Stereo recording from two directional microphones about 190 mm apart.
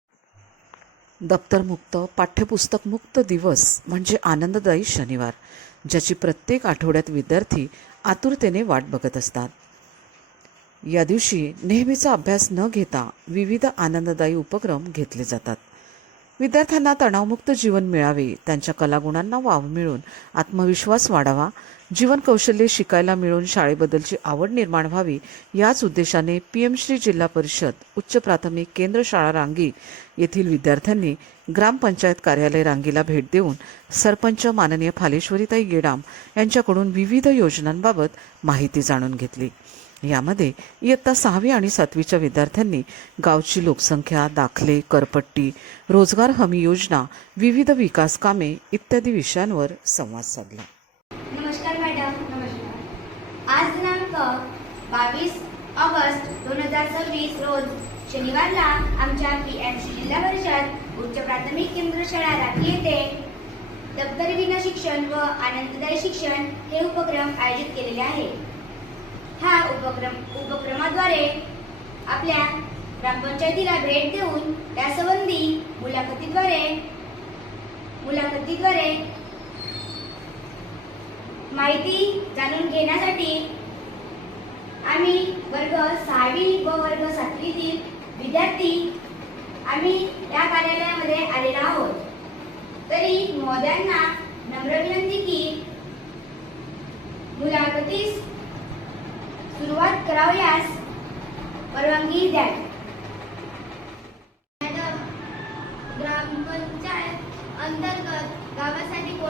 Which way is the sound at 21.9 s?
45° right (ahead or behind).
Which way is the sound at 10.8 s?
45° right (ahead or behind).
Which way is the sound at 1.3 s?
50° right (ahead or behind).